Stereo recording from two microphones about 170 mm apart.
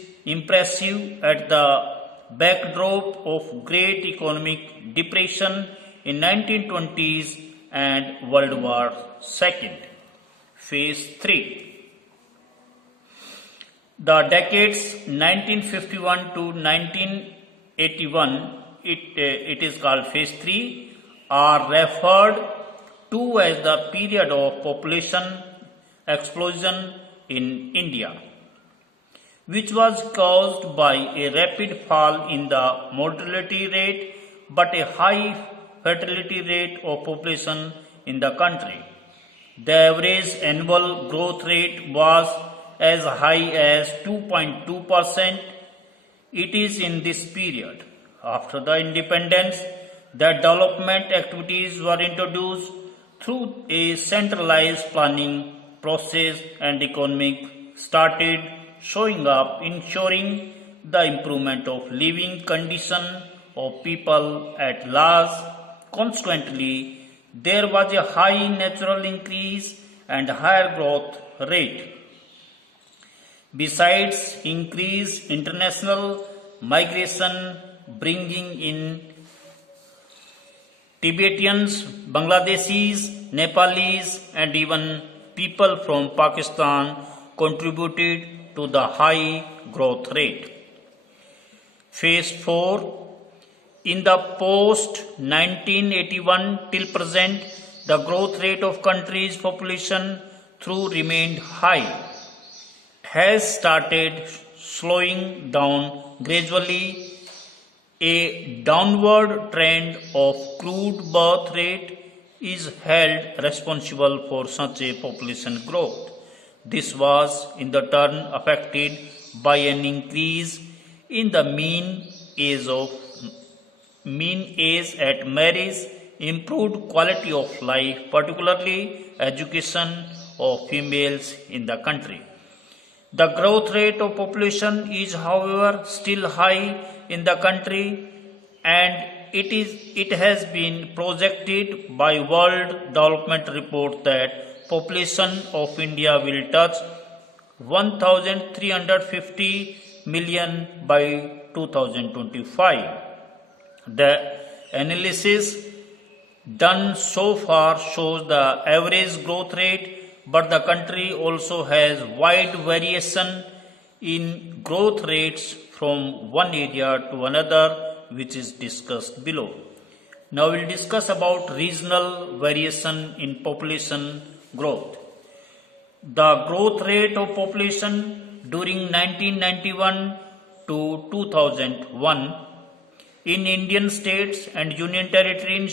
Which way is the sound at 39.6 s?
10° right (ahead or behind).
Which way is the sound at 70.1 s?
10° right (ahead or behind).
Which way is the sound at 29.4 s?
10° right (ahead or behind).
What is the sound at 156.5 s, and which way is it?
A man's voice, 5° right (ahead or behind).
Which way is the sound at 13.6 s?
10° right (ahead or behind).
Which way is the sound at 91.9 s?
5° right (ahead or behind).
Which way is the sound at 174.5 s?
20° right (ahead or behind).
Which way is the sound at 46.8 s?
10° right (ahead or behind).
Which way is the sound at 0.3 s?
10° right (ahead or behind).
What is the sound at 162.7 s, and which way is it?
A man's voice, 5° right (ahead or behind).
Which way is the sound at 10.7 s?
10° right (ahead or behind).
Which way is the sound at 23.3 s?
10° right (ahead or behind).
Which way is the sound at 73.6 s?
10° right (ahead or behind).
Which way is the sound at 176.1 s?
10° right (ahead or behind).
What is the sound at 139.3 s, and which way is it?
A man's voice, 5° right (ahead or behind).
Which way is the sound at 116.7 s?
Centre (ahead or behind).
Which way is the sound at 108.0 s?
5° right (ahead or behind).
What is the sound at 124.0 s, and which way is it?
A man's voice, 5° right (ahead or behind).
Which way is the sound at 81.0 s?
10° right (ahead or behind).